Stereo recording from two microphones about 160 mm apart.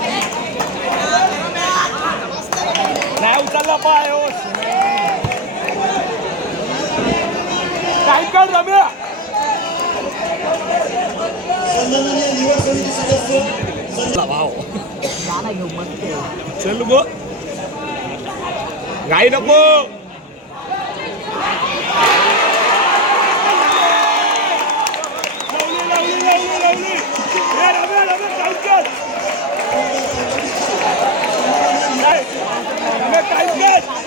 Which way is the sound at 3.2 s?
55° right (ahead or behind).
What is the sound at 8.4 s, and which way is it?
A man's voice, 40° right (ahead or behind).